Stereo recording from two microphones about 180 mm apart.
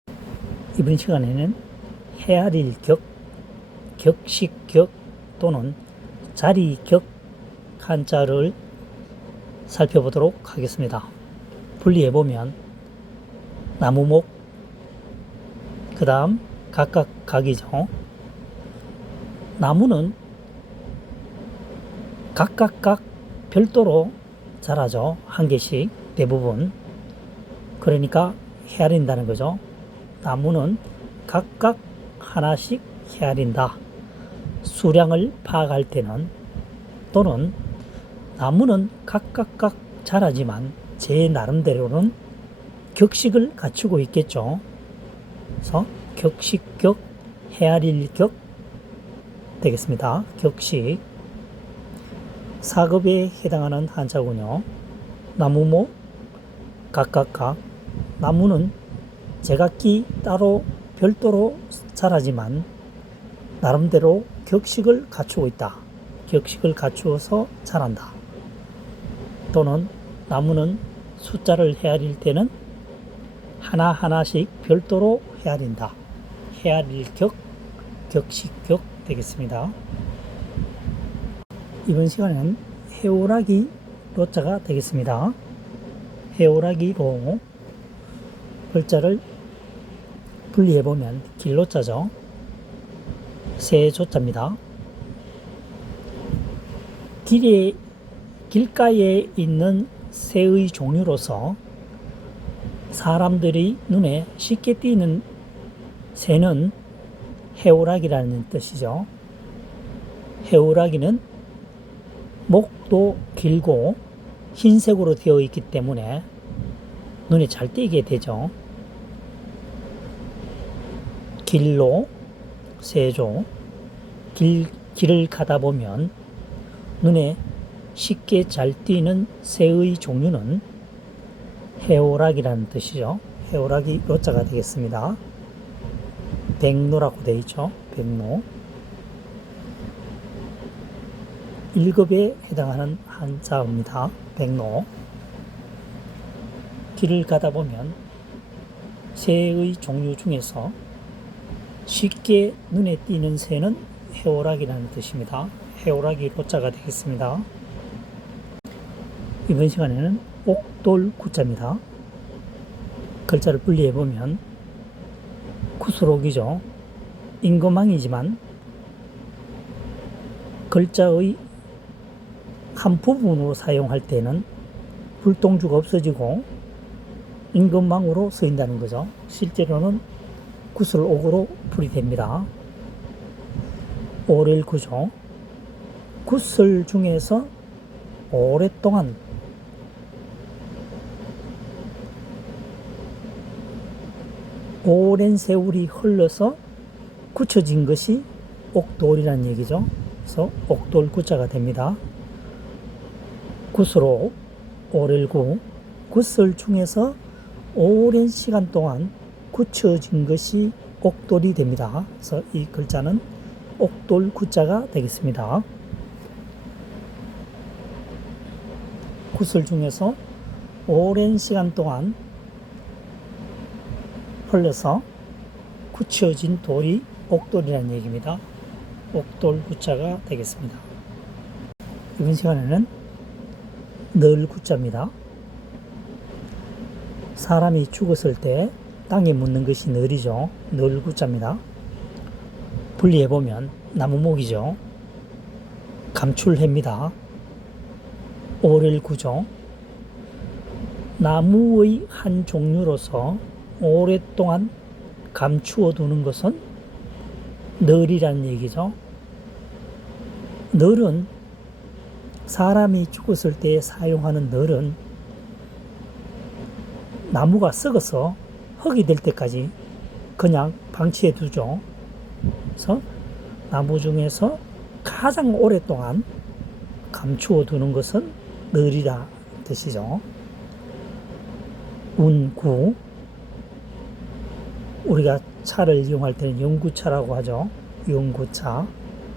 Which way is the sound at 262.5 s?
20° right (ahead or behind).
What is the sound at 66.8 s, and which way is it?
Speech, 15° right (ahead or behind).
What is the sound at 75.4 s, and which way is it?
Speech, 20° right (ahead or behind).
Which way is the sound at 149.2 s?
30° right (ahead or behind).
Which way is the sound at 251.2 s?
10° right (ahead or behind).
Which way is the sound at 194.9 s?
15° right (ahead or behind).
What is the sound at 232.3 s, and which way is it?
Speech, 20° right (ahead or behind).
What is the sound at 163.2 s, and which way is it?
Speech, 15° right (ahead or behind).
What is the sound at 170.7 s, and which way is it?
Speech, 10° right (ahead or behind).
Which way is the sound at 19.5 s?
5° right (ahead or behind).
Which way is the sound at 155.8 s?
35° right (ahead or behind).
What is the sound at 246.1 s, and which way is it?
Speech, centre (ahead or behind).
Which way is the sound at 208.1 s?
15° right (ahead or behind).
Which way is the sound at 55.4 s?
5° right (ahead or behind).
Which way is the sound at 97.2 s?
10° right (ahead or behind).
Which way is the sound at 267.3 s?
15° right (ahead or behind).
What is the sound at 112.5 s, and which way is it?
Speech, 10° right (ahead or behind).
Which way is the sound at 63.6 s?
15° right (ahead or behind).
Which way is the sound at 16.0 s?
Centre (ahead or behind).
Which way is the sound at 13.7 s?
5° right (ahead or behind).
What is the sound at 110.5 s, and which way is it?
Speech, centre (ahead or behind).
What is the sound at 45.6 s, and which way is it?
Speech, 10° right (ahead or behind).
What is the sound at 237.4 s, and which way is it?
Speech, 15° right (ahead or behind).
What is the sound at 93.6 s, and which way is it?
Speech, 5° right (ahead or behind).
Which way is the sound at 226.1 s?
25° right (ahead or behind).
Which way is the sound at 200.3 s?
10° right (ahead or behind).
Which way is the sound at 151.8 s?
25° right (ahead or behind).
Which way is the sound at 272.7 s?
10° right (ahead or behind).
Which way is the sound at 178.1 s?
15° right (ahead or behind).